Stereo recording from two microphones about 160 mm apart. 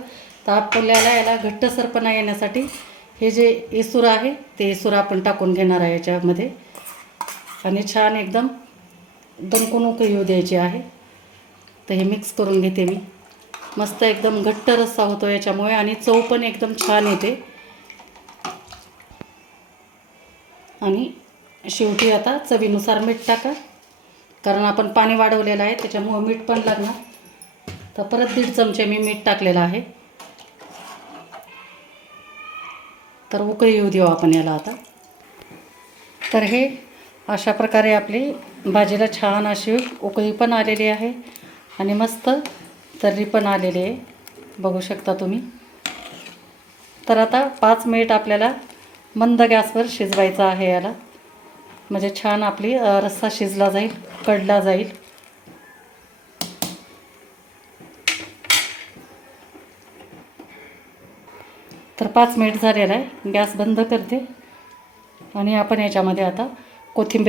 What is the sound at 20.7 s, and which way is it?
A woman's voice, 50° right (ahead or behind).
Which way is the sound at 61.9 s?
15° right (ahead or behind).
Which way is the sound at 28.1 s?
60° right (ahead or behind).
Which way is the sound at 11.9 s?
45° right (ahead or behind).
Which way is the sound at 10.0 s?
50° right (ahead or behind).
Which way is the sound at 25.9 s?
65° right (ahead or behind).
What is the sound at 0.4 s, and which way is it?
A woman's voice, 60° right (ahead or behind).